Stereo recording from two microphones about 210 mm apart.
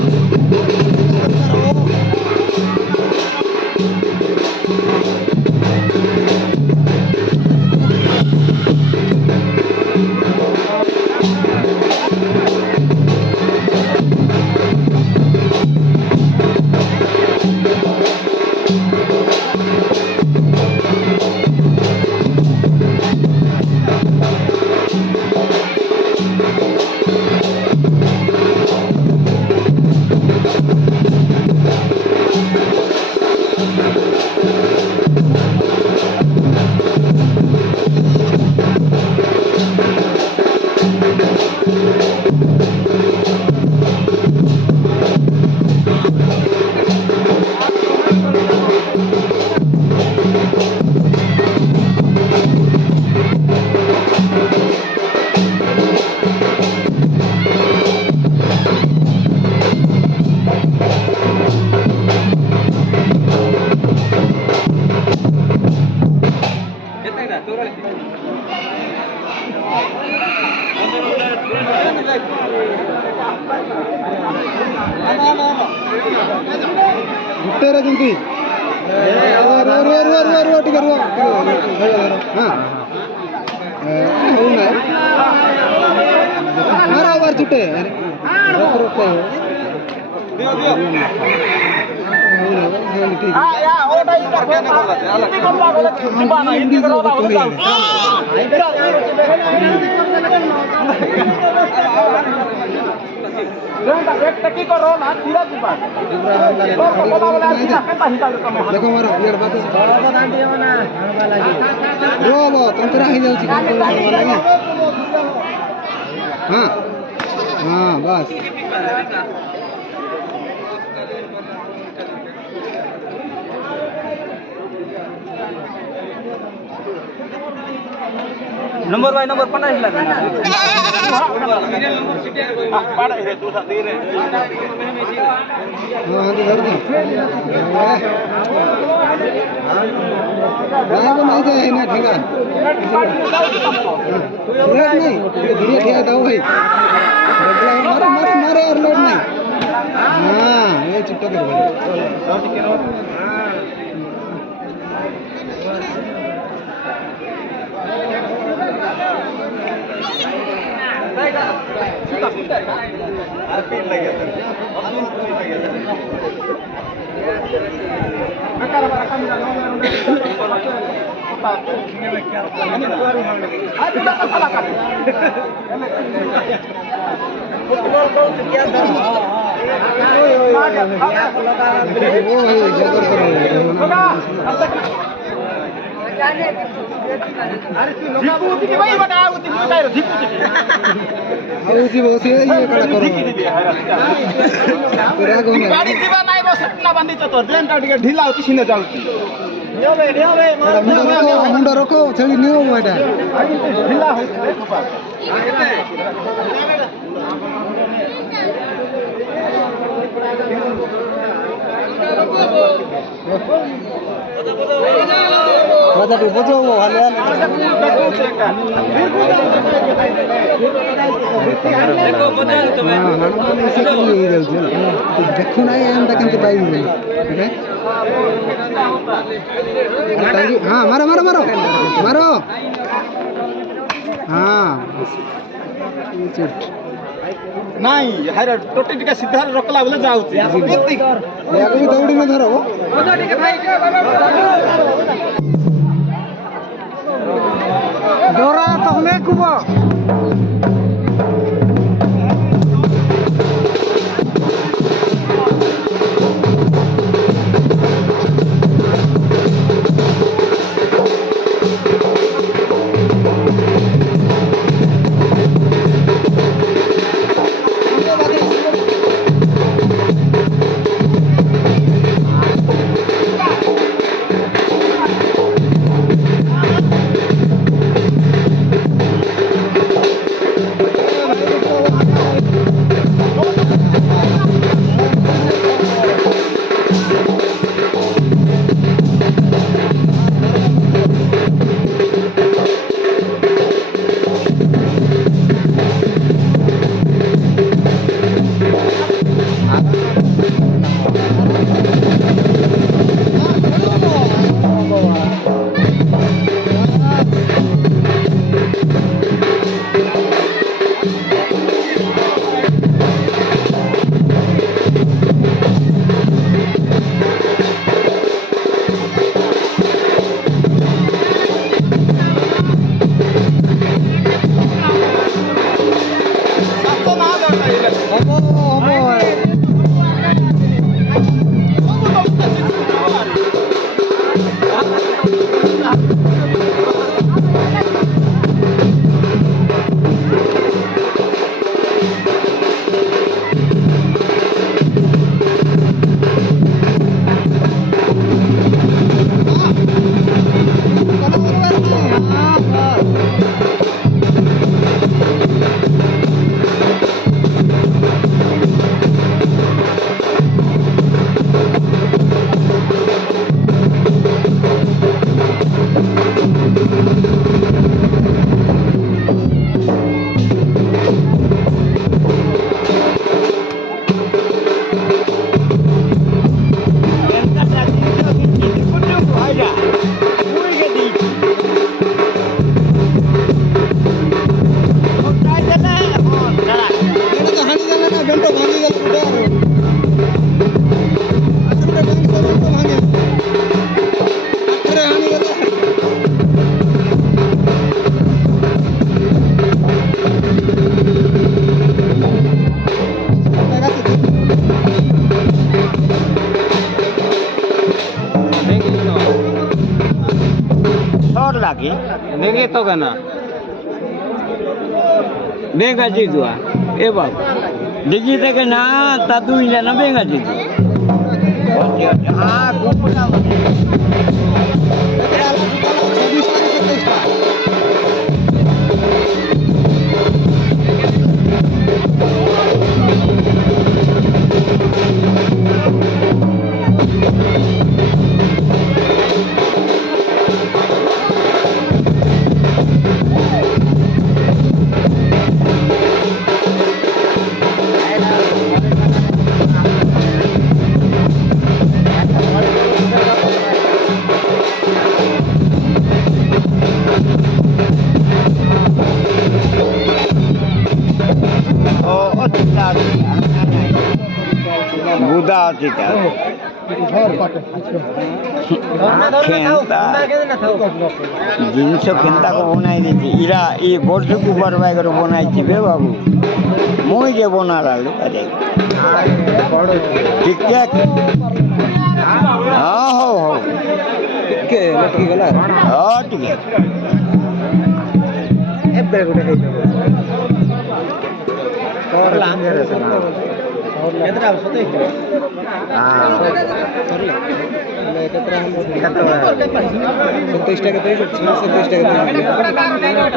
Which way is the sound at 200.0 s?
40° right (ahead or behind).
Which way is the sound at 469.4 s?
25° left (ahead or behind).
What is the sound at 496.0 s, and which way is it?
Speech, 55° left (ahead or behind).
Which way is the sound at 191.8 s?
50° left (ahead or behind).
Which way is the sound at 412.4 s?
25° right (ahead or behind).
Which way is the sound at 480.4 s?
25° left (ahead or behind).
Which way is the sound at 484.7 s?
50° left (ahead or behind).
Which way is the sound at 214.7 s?
50° right (ahead or behind).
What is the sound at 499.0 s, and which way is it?
Speech, 50° left (ahead or behind).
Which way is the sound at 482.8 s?
25° left (ahead or behind).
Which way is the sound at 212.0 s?
50° right (ahead or behind).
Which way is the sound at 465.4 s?
35° left (ahead or behind).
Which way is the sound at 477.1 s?
25° left (ahead or behind).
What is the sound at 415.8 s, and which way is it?
A man's voice, 20° left (ahead or behind).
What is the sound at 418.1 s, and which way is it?
A man's voice, 25° left (ahead or behind).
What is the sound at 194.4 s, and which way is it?
Speech, 55° left (ahead or behind).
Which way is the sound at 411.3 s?
30° left (ahead or behind).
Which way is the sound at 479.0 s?
50° left (ahead or behind).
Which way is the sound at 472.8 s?
25° left (ahead or behind).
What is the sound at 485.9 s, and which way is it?
Speech, 30° left (ahead or behind).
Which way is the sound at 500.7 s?
50° left (ahead or behind).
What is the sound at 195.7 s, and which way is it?
Speech, 25° right (ahead or behind).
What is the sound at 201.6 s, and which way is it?
Speech, 55° left (ahead or behind).